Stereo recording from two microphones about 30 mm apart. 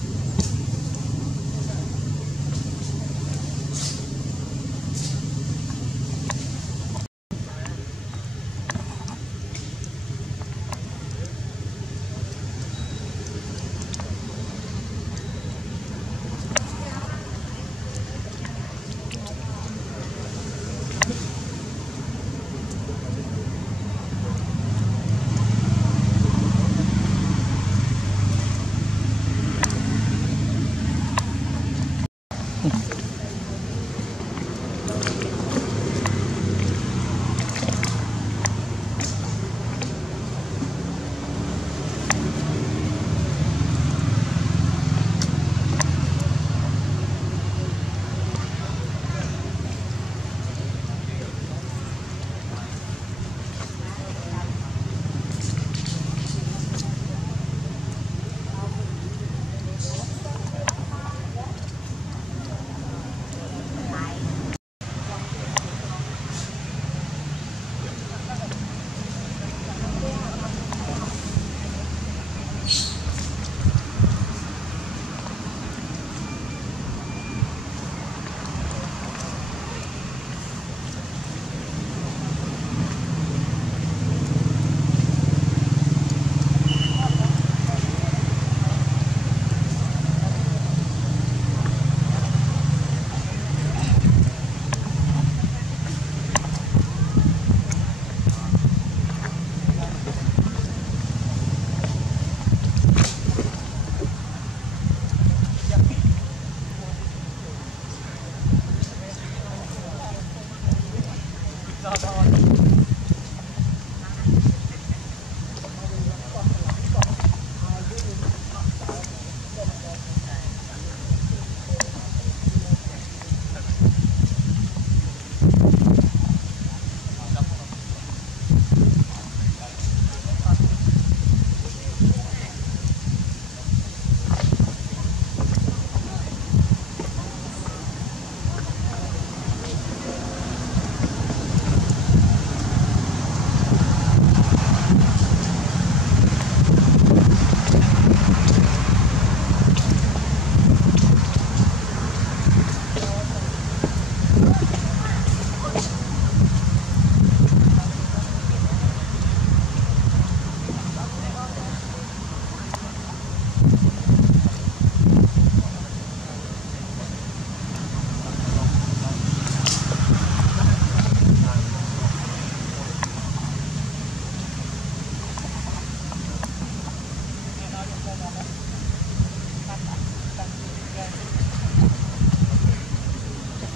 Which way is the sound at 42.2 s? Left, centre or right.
Centre.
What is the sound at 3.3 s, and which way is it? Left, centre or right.
Vehicle, centre.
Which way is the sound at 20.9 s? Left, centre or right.
Left.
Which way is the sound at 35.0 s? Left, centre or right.
Left.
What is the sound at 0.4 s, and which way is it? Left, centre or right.
Vehicle, centre.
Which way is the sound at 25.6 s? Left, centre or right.
Centre.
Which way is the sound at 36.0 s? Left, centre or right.
Centre.